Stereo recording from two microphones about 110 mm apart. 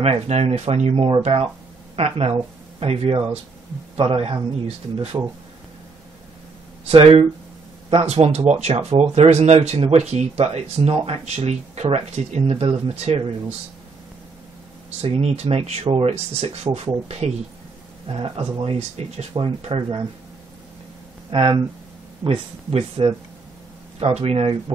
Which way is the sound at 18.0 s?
55° right (ahead or behind).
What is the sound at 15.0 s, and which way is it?
Speech, 65° right (ahead or behind).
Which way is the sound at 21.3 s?
50° right (ahead or behind).